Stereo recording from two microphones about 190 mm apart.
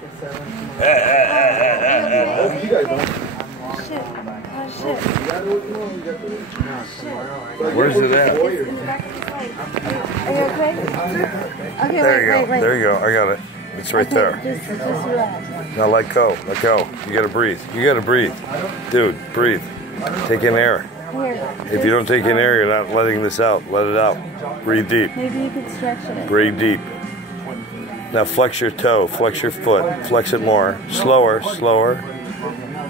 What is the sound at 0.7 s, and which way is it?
Sheep, 40° left (ahead or behind).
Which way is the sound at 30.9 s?
35° left (ahead or behind).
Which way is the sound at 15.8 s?
65° left (ahead or behind).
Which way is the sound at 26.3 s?
70° left (ahead or behind).